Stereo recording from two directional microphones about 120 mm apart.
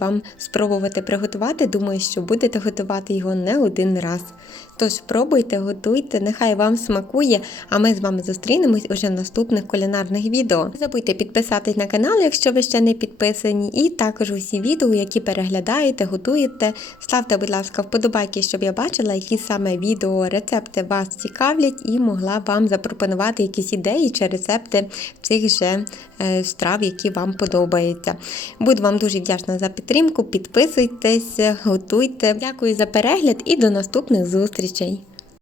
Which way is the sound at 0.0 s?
20° left (ahead or behind).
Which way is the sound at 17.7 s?
20° left (ahead or behind).